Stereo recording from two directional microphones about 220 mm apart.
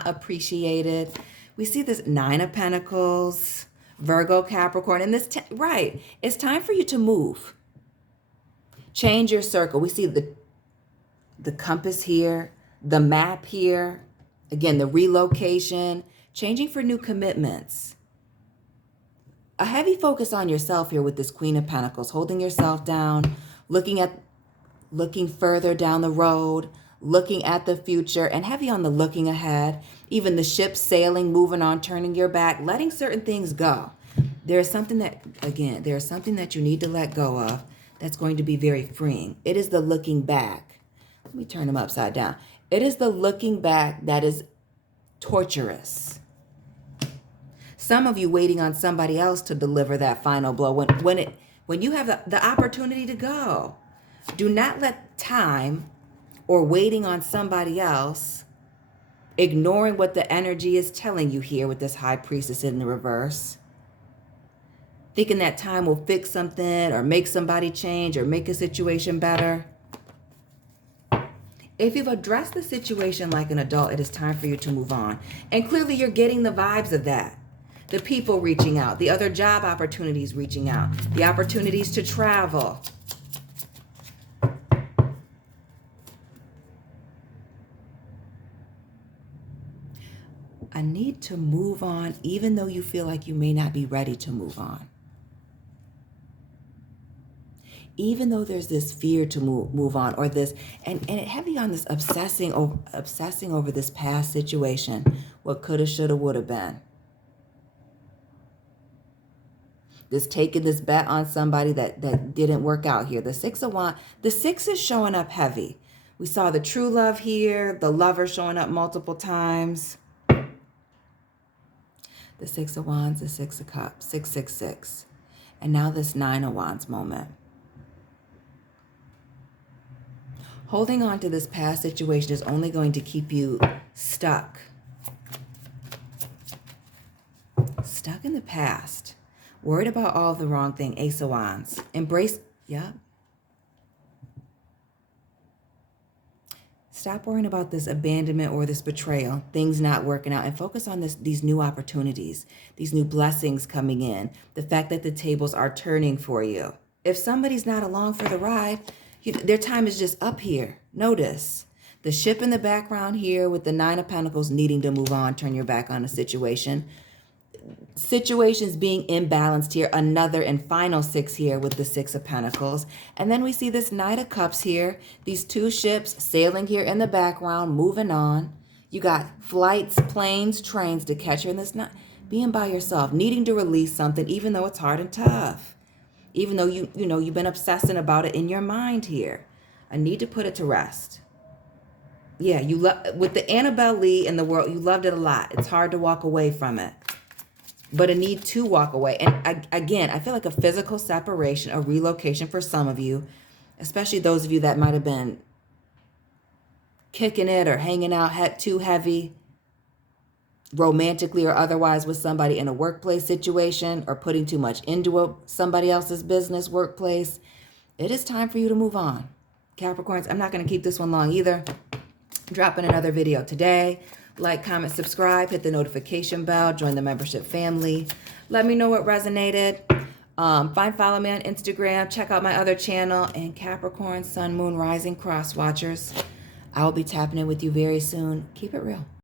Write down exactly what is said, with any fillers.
appreciated. We see this Nine of Pentacles, Virgo, Capricorn, and this, t- right, it's time for you to move. Change your circle. We see the, the compass here, the map here, again, the relocation, changing for new commitments. A heavy focus on yourself here with this Queen of Pentacles, holding yourself down, looking at, looking further down the road, looking at the future, and heavy on the looking ahead. Even the ship sailing, moving on, turning your back, letting certain things go. There's something that, again, there's something that you need to let go of that's going to be very freeing. It is the looking back. Let me turn them upside down. It is the looking back that is torturous. Some of you waiting on somebody else to deliver that final blow when, when, it, when you have the, the opportunity to go. Do not let time or waiting on somebody else, ignoring what the energy is telling you here with this High Priestess in the reverse, thinking that time will fix something or make somebody change or make a situation better. If you've addressed the situation like an adult, it is time for you to move on. And clearly you're getting the vibes of that. The people reaching out, the other job opportunities reaching out, the opportunities to travel. I need to move on, even though you feel like you may not be ready to move on. Even though there's this fear to move, move on, or this, and, and it heavy on this obsessing over, obsessing over this past situation, what coulda, shoulda, woulda been. This taking this bet on somebody that, that didn't work out here. The Six of Wands, the Six is showing up heavy. We saw the true love here, the lover showing up multiple times. The Six of Wands, the Six of Cups, six six six. And now this Nine of Wands moment. Holding on to this past situation is only going to keep you stuck. Stuck in the past. Worried about all the wrong thing. Ace of Wands. Embrace, yeah. Stop worrying about this abandonment or this betrayal, things not working out, and focus on this, these new opportunities, these new blessings coming in, the fact that the tables are turning for you. If somebody's not along for the ride, you, their time is just up here. Notice the ship in the background here with the Nine of Pentacles needing to move on, turn your back on a situation. Situations being imbalanced here, another and final six here with the Six of Pentacles. And then we see this Knight of Cups here, these two ships sailing here in the background, moving on. You got flights, planes, trains to catch her in this night. Being by yourself, needing to release something, even though it's hard and tough. Even though you, you know, you've been obsessing about it in your mind here. I need to put it to rest. Yeah, you love with the Annabelle Lee in the world, you loved it a lot. It's hard to walk away from it. But a need to walk away. And I, again, I feel like a physical separation, a relocation for some of you, especially those of you that might have been kicking it or hanging out he- too heavy, romantically or otherwise with somebody in a workplace situation, or putting too much into a, somebody else's business, workplace. It is time for you to move on. Capricorns, I'm not going to keep this one long either. I'm dropping another video today. Like, comment, subscribe, hit the notification bell, join the membership family. Let me know what resonated. Um, find, follow me on Instagram. Check out my other channel. And Capricorn, Sun, Moon, Rising, Cross Watchers, I will be tapping in with you very soon. Keep it real.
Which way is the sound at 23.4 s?
25° right (ahead or behind).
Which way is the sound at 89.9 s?
35° right (ahead or behind).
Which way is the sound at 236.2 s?
25° right (ahead or behind).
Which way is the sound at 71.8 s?
45° right (ahead or behind).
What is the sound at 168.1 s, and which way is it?
A woman's voice, 20° right (ahead or behind).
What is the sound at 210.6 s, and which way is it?
Speech, 25° right (ahead or behind).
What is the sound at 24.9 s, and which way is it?
A woman's voice, 20° right (ahead or behind).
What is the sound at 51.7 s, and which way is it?
A woman's voice, 45° right (ahead or behind).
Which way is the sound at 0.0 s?
35° right (ahead or behind).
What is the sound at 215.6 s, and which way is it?
A woman's voice, 25° right (ahead or behind).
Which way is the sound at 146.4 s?
35° right (ahead or behind).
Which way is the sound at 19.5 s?
30° right (ahead or behind).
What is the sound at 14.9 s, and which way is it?
Speech, 35° right (ahead or behind).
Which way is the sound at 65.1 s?
30° right (ahead or behind).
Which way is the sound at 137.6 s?
40° right (ahead or behind).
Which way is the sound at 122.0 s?
25° right (ahead or behind).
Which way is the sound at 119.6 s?
30° right (ahead or behind).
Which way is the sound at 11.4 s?
15° right (ahead or behind).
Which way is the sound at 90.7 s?
40° right (ahead or behind).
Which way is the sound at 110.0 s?
20° right (ahead or behind).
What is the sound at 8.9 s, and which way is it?
A woman's voice, 25° right (ahead or behind).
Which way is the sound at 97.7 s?
25° right (ahead or behind).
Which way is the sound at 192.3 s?
35° right (ahead or behind).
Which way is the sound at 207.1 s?
30° right (ahead or behind).